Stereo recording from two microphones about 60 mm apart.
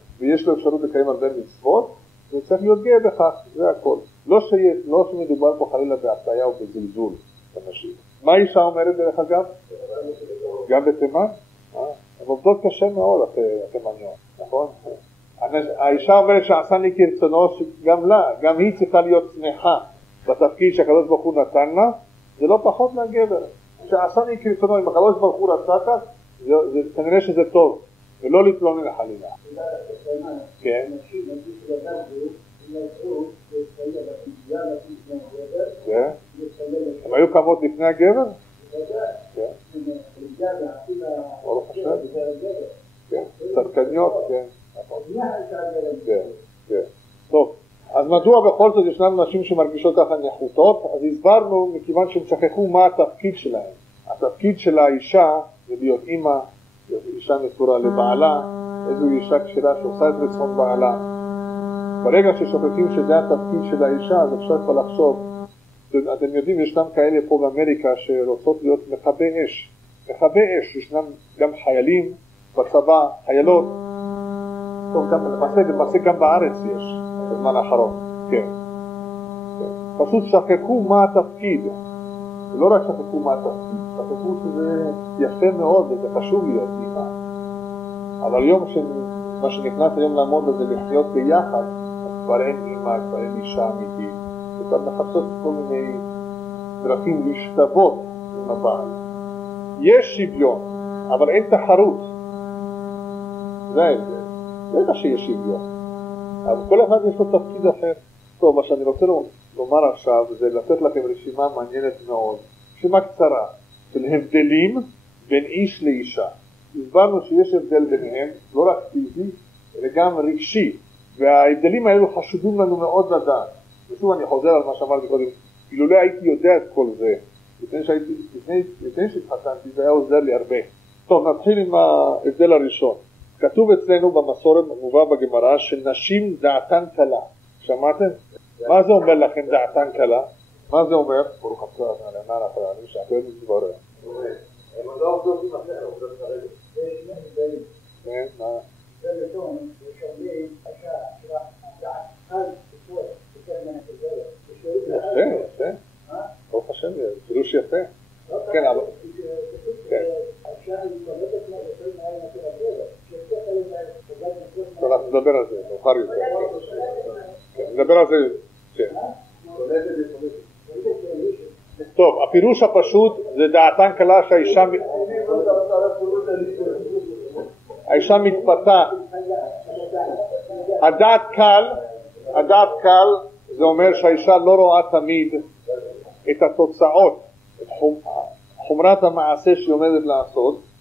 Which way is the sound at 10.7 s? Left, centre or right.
Left.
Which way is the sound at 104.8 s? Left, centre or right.
Left.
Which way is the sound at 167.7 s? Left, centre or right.
Left.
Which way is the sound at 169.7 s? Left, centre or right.
Left.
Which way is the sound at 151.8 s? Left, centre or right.
Left.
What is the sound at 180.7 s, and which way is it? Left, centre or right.
A man's voice, left.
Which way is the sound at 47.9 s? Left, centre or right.
Left.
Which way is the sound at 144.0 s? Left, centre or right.
Left.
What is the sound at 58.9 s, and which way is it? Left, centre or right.
A man's voice, left.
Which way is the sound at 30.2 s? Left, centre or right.
Left.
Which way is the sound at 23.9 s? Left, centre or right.
Left.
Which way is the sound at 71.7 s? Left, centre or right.
Left.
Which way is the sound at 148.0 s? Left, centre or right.
Left.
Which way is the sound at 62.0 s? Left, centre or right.
Left.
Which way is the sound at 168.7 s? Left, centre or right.
Left.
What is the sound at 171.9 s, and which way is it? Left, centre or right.
A man's voice, left.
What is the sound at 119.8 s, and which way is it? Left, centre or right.
Speech, left.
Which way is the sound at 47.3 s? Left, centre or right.
Left.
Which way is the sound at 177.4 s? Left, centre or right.
Left.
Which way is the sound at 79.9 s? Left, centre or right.
Left.